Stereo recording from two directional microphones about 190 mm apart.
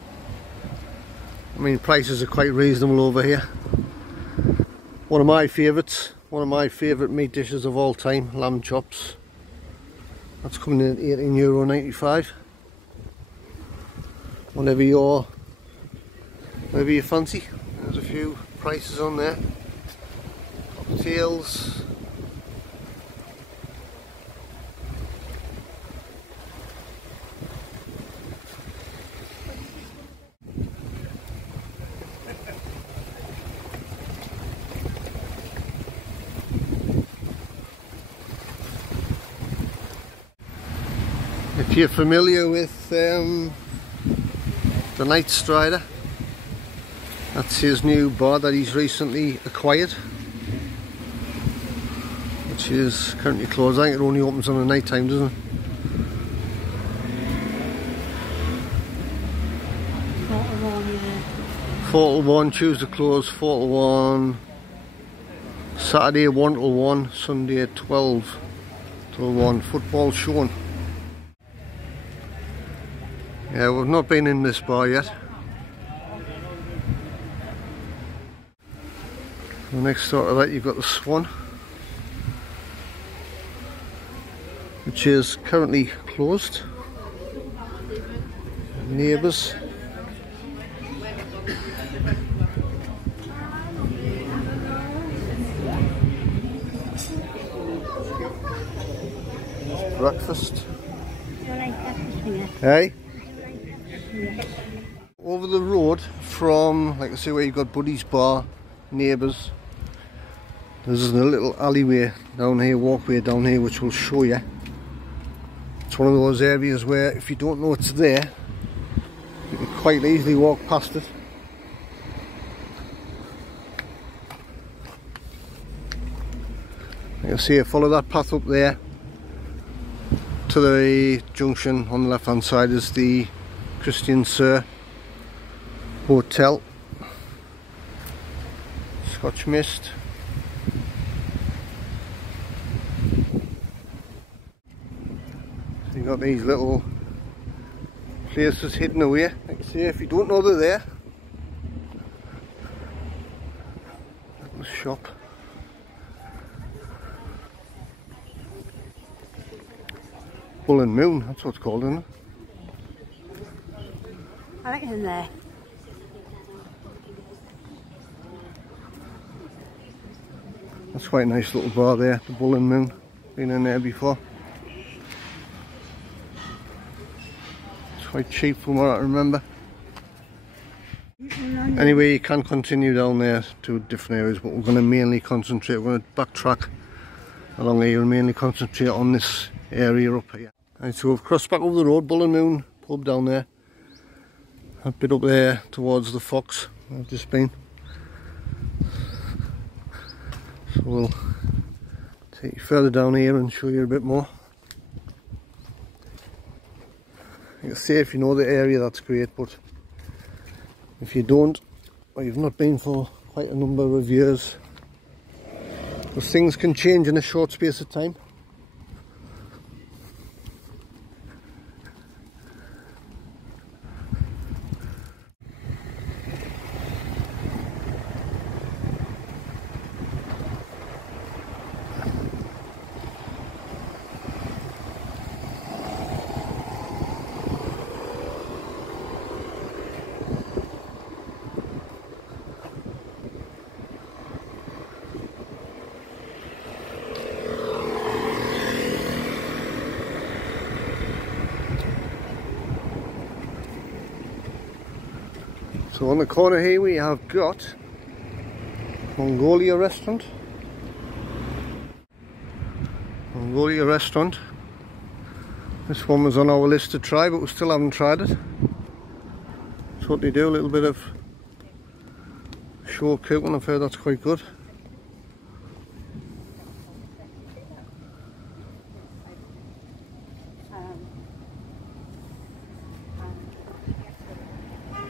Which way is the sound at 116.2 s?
5° left (ahead or behind).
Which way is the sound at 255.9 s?
15° right (ahead or behind).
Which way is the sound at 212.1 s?
15° right (ahead or behind).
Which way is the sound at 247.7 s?
5° left (ahead or behind).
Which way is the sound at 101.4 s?
35° right (ahead or behind).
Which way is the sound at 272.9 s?
10° right (ahead or behind).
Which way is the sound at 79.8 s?
10° right (ahead or behind).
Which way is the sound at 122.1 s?
55° right (ahead or behind).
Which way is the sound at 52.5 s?
10° right (ahead or behind).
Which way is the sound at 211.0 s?
20° right (ahead or behind).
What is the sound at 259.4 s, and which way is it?
Speech, 20° right (ahead or behind).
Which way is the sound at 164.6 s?
20° right (ahead or behind).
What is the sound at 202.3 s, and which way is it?
Speech, 10° right (ahead or behind).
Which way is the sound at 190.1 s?
Centre (ahead or behind).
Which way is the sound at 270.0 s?
10° right (ahead or behind).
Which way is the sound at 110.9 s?
15° right (ahead or behind).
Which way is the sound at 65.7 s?
10° right (ahead or behind).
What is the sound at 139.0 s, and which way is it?
Speech, 5° right (ahead or behind).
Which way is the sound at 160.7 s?
10° right (ahead or behind).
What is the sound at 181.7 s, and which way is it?
Speech, 5° right (ahead or behind).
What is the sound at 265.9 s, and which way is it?
Speech, 20° right (ahead or behind).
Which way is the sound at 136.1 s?
20° right (ahead or behind).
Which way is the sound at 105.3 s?
10° right (ahead or behind).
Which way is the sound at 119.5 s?
15° right (ahead or behind).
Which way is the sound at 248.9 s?
60° right (ahead or behind).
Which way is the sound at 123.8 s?
25° right (ahead or behind).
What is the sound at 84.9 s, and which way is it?
Speech, 15° right (ahead or behind).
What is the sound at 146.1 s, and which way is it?
Speech, 10° right (ahead or behind).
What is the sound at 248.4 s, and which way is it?
Vehicle, 75° right (ahead or behind).